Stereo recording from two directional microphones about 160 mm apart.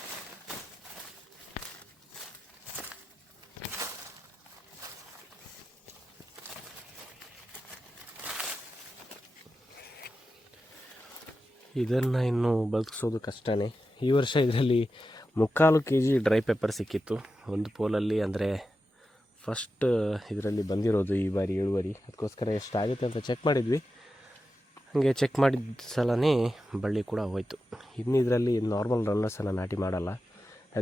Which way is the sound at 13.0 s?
20° left (ahead or behind).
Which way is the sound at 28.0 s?
20° left (ahead or behind).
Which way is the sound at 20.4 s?
20° left (ahead or behind).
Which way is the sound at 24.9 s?
Centre (ahead or behind).